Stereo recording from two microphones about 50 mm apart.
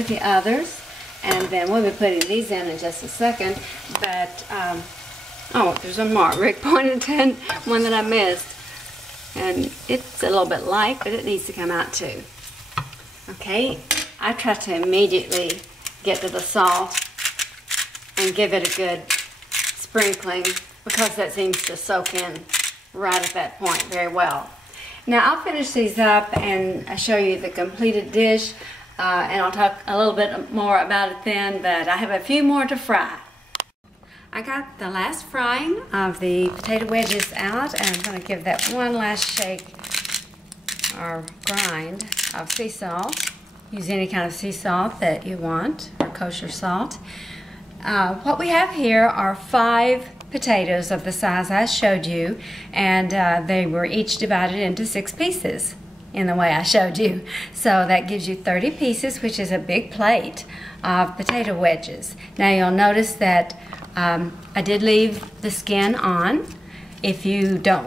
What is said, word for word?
the others, and then we'll be putting these in in just a second. But um, oh, there's one more. Rick pointed to one that I missed, and it's a little bit light, but it needs to come out too. Okay, I try to immediately get to the salt and give it a good sprinkling, because that seems to soak in right at that point very well. Now I'll finish these up and show you the completed dish, uh, and I'll talk a little bit more about it then, but I have a few more to fry. I got the last frying of the potato wedges out, and I'm going to give that one last shake or grind of sea salt. Use any kind of sea salt that you want, or kosher salt. Uh, what we have here are five potatoes of the size I showed you, and uh, they were each divided into six pieces in the way I showed you. So that gives you thirty pieces, which is a big plate of potato wedges. Now you'll notice that um, I did leave the skin on. If you don't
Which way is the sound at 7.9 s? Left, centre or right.
Centre.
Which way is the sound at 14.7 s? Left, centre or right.
Centre.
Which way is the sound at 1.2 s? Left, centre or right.
Centre.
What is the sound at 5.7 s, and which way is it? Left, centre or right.
Speech, right.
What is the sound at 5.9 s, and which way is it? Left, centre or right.
Speech, centre.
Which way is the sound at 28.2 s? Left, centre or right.
Right.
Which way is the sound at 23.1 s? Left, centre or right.
Centre.